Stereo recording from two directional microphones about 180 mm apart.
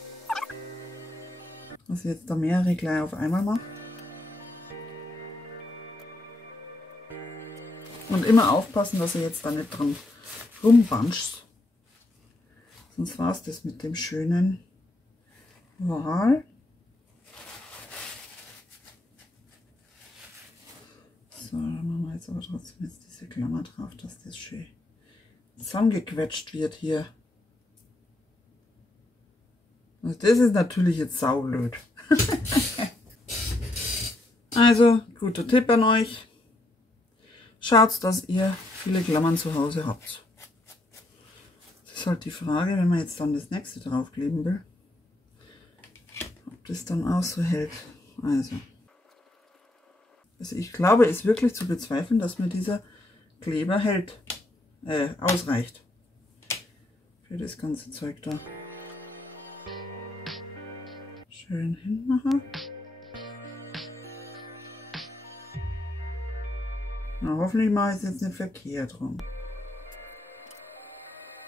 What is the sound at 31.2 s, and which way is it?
Speech, 20° left (ahead or behind).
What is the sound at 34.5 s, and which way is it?
Speech, 25° left (ahead or behind).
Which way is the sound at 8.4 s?
15° left (ahead or behind).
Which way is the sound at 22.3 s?
20° left (ahead or behind).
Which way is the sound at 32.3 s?
20° left (ahead or behind).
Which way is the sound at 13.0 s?
25° left (ahead or behind).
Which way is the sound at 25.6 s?
25° left (ahead or behind).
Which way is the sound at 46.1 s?
15° left (ahead or behind).